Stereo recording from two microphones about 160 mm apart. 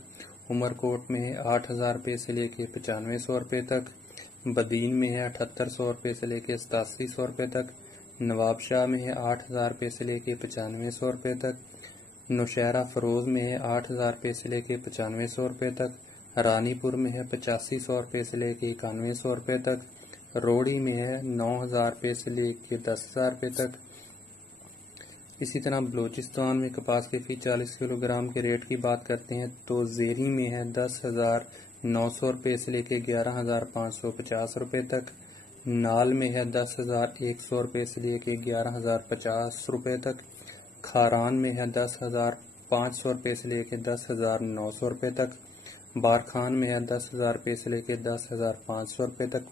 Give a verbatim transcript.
उमरकोट में है आठ हजार रुपये से लेके पचानवे सौ रुपये तक, बदीन में है अठहत्तर सौ रुपये से लेके सतासी सौ रुपये तक, नवाबशाह में है आठ हजार रुपये से लेके पचानवे सौ रुपये तक, नौशहरा फरोज में है आठ हजार रुपये से लेके पचानवे सौ रुपये तक, रानीपुर में है पचासी सौ रुपये से लेके इक्यानवे सौ रुपये तक, रोड़ी में है नौ हजार रुपये से लेके दस हजार रुपये तक। इसी तरह बलूचिस्तान में कपास के फी चालीस किलोग्राम के रेट की बात करते हैं तो जेरी में है दस हजार नौ सौ रुपये से लेके ग्यारह हजार पाँच सौ पचास रुपये तक, नाल में है दस हजार एक सौ रुपये से लेके ग्यारह हजार पचास रुपये तक, खारान में है दस हजार पाँच सौ रुपये से लेके दस हजार नौ सौ रुपये तक, बारखान में है दस हजार रुपये से लेके दस हजार पाँच सौ रुपये तक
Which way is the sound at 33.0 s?
20° left (ahead or behind).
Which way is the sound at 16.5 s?
20° left (ahead or behind).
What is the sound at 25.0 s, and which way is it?
Speech, 20° left (ahead or behind).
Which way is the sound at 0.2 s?
20° left (ahead or behind).